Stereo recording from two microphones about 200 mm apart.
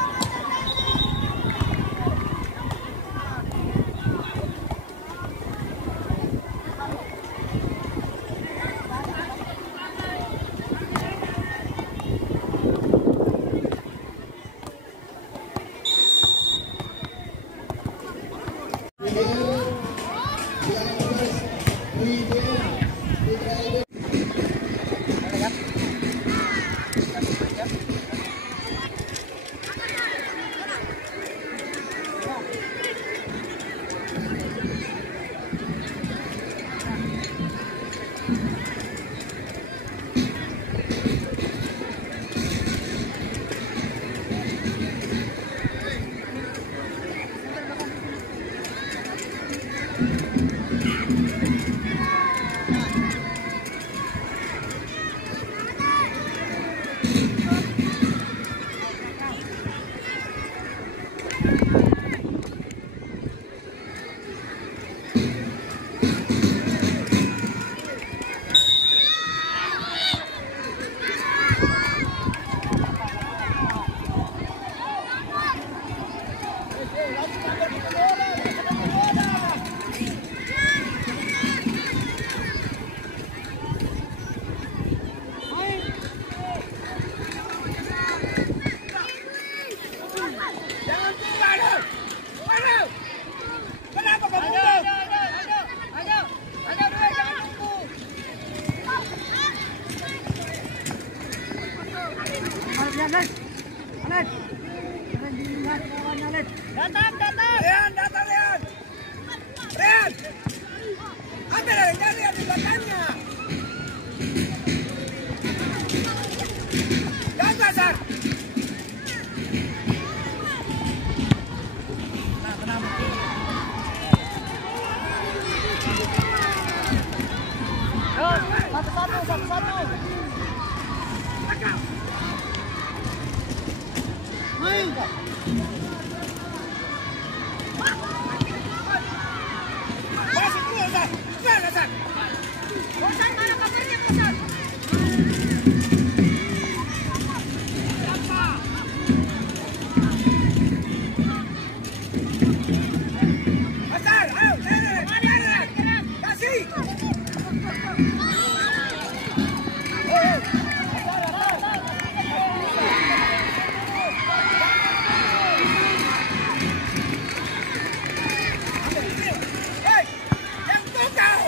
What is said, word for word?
Datang, datang. Rian, datang Rian. Rian. Ambil dari Rian di belakangnya. Jangan kasar. Nah, kenapa? Satu-satu, satu-satu. Main. Masuk dulu, Zat. Zat, Zat. Bosan, mana kabarnya, Bosan? Bosan, ayo, lele, lele. Kasih.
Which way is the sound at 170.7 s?
60° left (ahead or behind).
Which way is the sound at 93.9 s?
40° left (ahead or behind).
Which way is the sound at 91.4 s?
50° left (ahead or behind).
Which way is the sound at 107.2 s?
40° left (ahead or behind).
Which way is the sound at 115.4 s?
55° right (ahead or behind).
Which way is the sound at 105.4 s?
55° right (ahead or behind).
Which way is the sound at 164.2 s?
45° right (ahead or behind).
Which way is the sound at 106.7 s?
40° left (ahead or behind).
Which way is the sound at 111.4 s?
55° left (ahead or behind).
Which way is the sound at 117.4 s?
55° left (ahead or behind).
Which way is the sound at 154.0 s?
55° left (ahead or behind).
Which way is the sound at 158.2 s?
25° left (ahead or behind).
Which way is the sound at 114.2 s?
50° right (ahead or behind).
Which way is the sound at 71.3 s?
55° left (ahead or behind).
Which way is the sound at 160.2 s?
10° left (ahead or behind).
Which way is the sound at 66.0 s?
55° right (ahead or behind).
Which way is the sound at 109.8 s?
55° left (ahead or behind).